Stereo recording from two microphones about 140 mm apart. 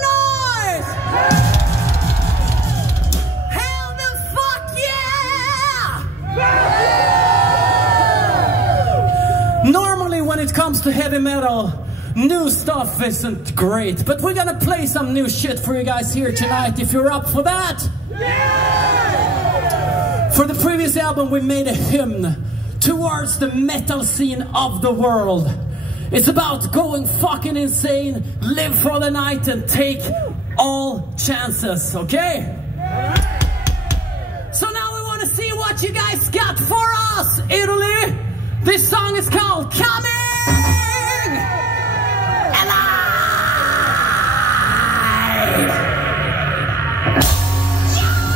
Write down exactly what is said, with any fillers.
noise! Hell the fuck yeah! Normally when it comes to heavy metal, new stuff isn't great, but we're gonna play some new shit for you guys here tonight, if you're up for that. Yeah! For the previous album we made a hymn towards the metal scene of the world. It's about going fucking insane, live for the night and take all chances, okay? So now we want to see what you guys got for us, Italy. This song is called Coming Alive!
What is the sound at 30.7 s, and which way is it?
A woman's voice, 15° right (ahead or behind).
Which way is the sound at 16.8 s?
Centre (ahead or behind).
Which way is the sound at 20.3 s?
Centre (ahead or behind).